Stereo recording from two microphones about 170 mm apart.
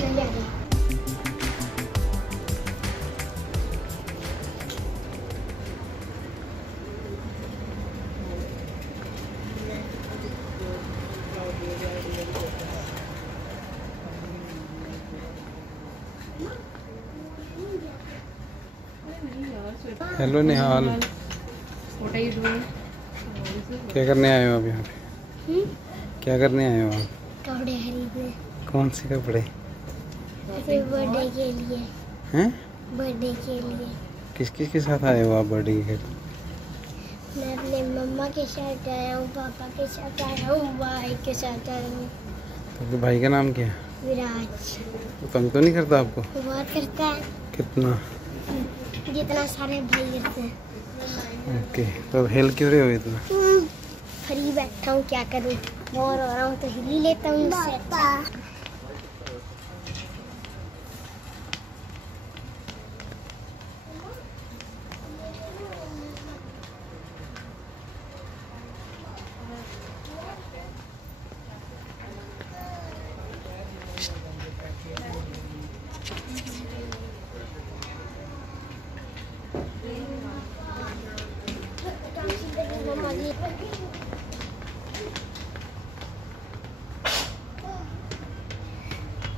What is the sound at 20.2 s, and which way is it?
Speech, 5° right (ahead or behind).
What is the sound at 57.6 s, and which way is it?
Child singing, 20° right (ahead or behind).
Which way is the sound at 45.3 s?
Centre (ahead or behind).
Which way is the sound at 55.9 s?
15° left (ahead or behind).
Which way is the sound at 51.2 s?
10° right (ahead or behind).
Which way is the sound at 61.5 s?
Centre (ahead or behind).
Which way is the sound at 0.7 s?
Centre (ahead or behind).